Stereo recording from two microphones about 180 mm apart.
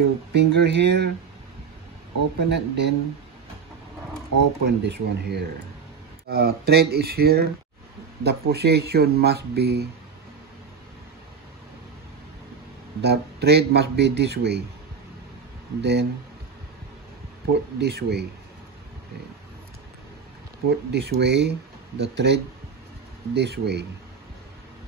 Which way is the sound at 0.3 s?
70° right (ahead or behind).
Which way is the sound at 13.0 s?
65° right (ahead or behind).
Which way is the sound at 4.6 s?
70° right (ahead or behind).